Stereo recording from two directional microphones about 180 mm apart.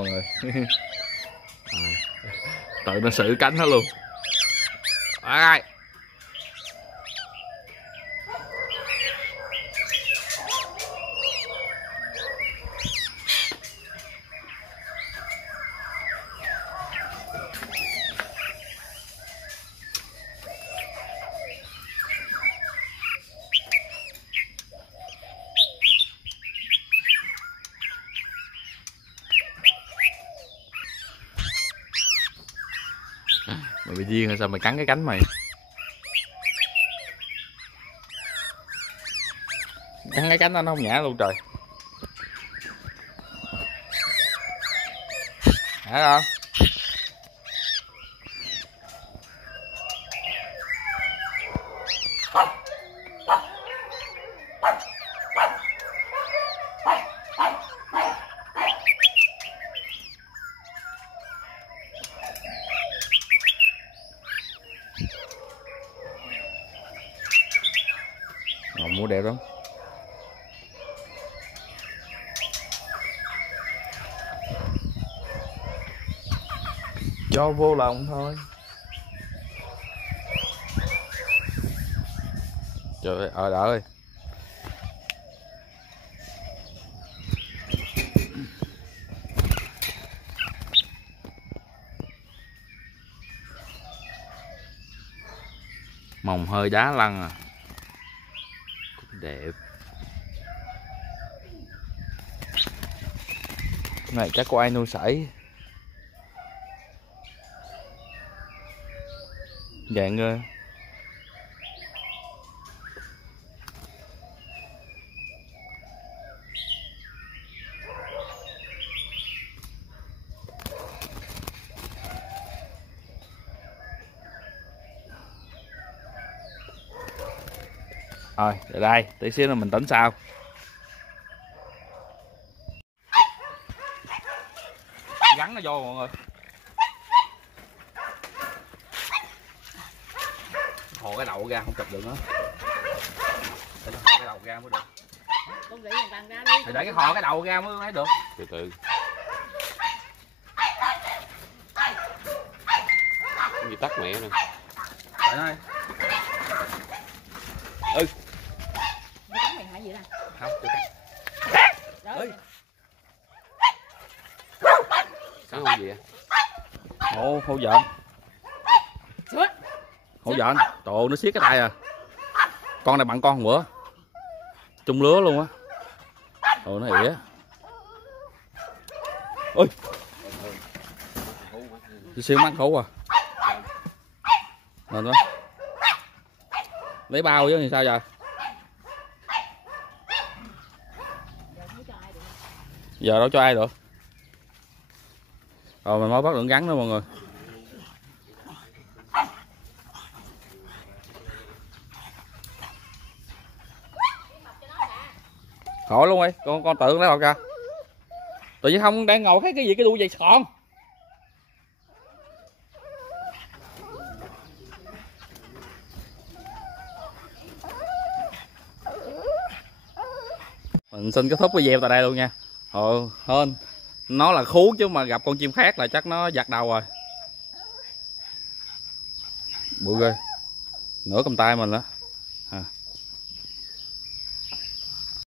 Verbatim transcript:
mọi người. À, tự nó xử cánh nó luôn. À, mày bị điên hay sao mày cắn cái cánh mày? Cắn cái cánh nó không nhả luôn trời. Hả không? Mua đẹp lắm. Cho vô lòng thôi. Trời ơi, ờ đỡ ơi. Mồng hơi đá lăn à. Đẹp. Này chắc có ai nuôi sảy. Dạng ơi. Rồi, để đây, tí xíu nữa mình tính sao. Gắn nó vô mọi người. Thò cái đầu ra không chụp được nữa. Để nó thò cái đầu ra mới được. Con nghĩ bằng ra đi. Thì để cái thò cái đầu ra mới thấy được. Từ từ. Cái gì tắt mẹ nè. Đợi nó đi. Ừ. Mày mày hả gì nè? Không, được. Ơi. Sao không gì vậy? Ồ, hô vợ. Hô vợ. Trời ơi, nó siết cái tay à. Con này bằng con bữa. Chung lứa luôn á. Ồ, nó ỉa. Ôi. Chị xíu mắt khổ à. Lên đó. Lấy bao chứ thì sao giờ? Giờ đâu cho ai được. Rồi mình mới bắt được gắn nữa mọi người. Khỏi luôn đi, con con tự lấy bọc ra. Tự nhiên không đang ngồi thấy cái gì cái đuôi dày sọn. Mình xin kết thúc video tại đây luôn nha. Ờ, hơn nó là khú chứ mà gặp con chim khác là chắc nó giật đầu rồi. Bự ghê. Nửa cầm tay mình đó. À.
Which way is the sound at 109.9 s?
5° left (ahead or behind).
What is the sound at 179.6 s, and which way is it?
Speech, 30° right (ahead or behind).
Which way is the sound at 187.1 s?
30° right (ahead or behind).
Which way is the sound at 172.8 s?
20° right (ahead or behind).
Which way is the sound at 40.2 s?
30° left (ahead or behind).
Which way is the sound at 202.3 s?
35° right (ahead or behind).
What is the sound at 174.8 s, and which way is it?
Speech, 15° right (ahead or behind).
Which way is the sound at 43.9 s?
20° left (ahead or behind).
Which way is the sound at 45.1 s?
5° left (ahead or behind).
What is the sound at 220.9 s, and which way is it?
Speech, 15° right (ahead or behind).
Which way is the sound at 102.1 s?
10° left (ahead or behind).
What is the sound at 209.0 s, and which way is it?
Speech, 50° right (ahead or behind).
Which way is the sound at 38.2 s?
10° right (ahead or behind).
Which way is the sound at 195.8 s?
15° right (ahead or behind).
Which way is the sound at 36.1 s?
10° right (ahead or behind).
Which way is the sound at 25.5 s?
Centre (ahead or behind).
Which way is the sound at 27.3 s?
35° left (ahead or behind).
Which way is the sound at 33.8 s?
Centre (ahead or behind).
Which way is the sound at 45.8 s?
5° right (ahead or behind).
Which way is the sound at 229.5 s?
15° right (ahead or behind).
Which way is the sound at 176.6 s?
25° right (ahead or behind).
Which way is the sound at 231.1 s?
10° right (ahead or behind).